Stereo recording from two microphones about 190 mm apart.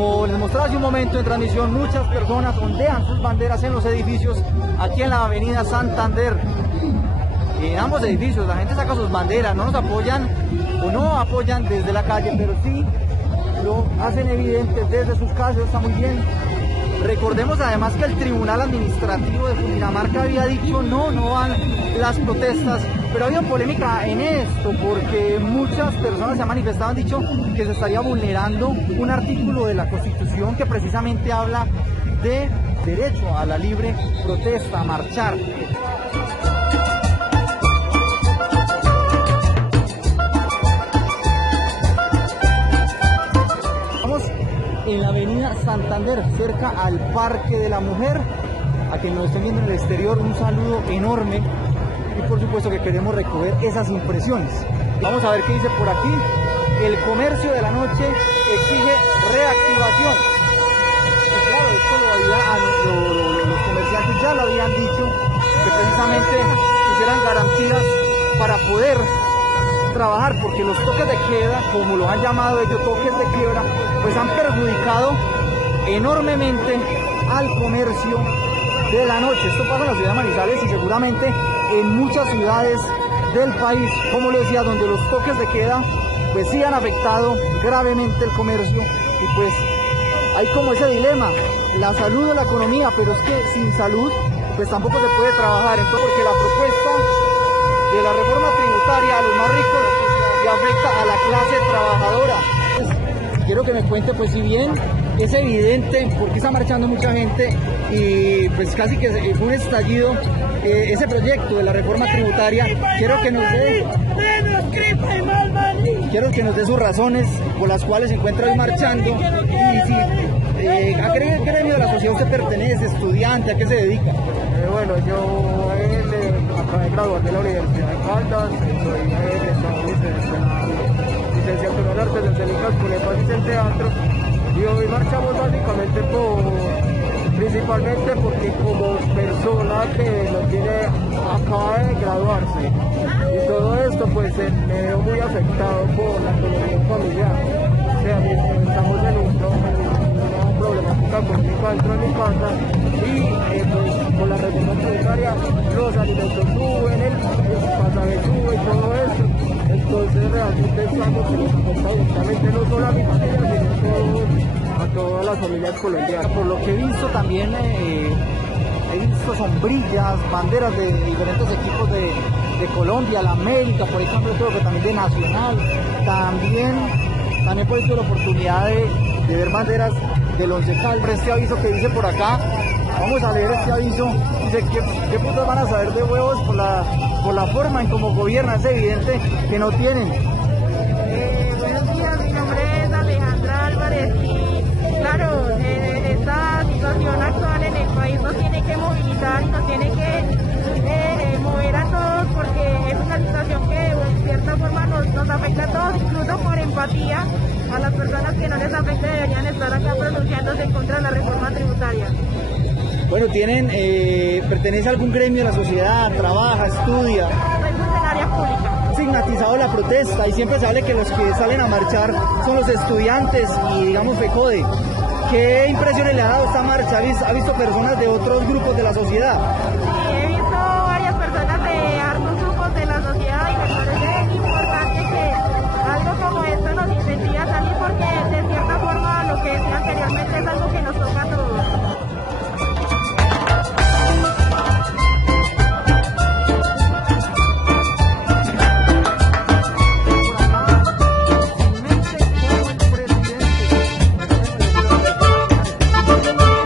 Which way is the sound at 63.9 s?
15° right (ahead or behind).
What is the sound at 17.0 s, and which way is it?
Speech, centre (ahead or behind).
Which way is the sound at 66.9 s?
Centre (ahead or behind).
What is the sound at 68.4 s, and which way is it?
Speech, centre (ahead or behind).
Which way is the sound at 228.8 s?
45° right (ahead or behind).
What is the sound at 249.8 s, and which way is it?
Music, centre (ahead or behind).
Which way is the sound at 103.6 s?
25° right (ahead or behind).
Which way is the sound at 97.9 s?
Centre (ahead or behind).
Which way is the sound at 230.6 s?
Centre (ahead or behind).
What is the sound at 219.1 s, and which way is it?
Speech, 45° right (ahead or behind).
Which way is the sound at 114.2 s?
55° right (ahead or behind).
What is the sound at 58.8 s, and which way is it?
Speech, centre (ahead or behind).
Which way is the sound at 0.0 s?
Centre (ahead or behind).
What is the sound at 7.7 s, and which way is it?
Speech, centre (ahead or behind).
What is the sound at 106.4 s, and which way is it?
A man's voice, 55° right (ahead or behind).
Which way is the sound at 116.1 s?
40° right (ahead or behind).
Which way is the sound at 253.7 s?
Centre (ahead or behind).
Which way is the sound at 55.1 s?
5° right (ahead or behind).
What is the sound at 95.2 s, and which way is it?
Speech, 10° right (ahead or behind).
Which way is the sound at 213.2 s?
35° right (ahead or behind).